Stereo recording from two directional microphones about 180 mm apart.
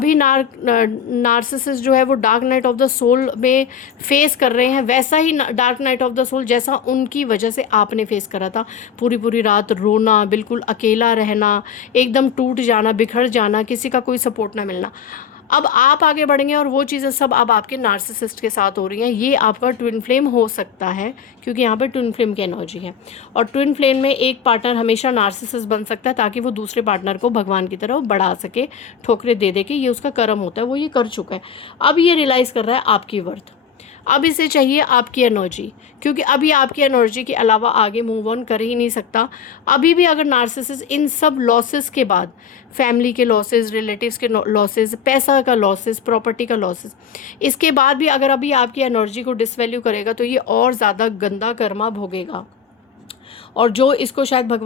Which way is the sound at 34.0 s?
50° left (ahead or behind).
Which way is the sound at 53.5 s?
30° left (ahead or behind).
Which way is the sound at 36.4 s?
45° left (ahead or behind).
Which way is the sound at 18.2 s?
50° left (ahead or behind).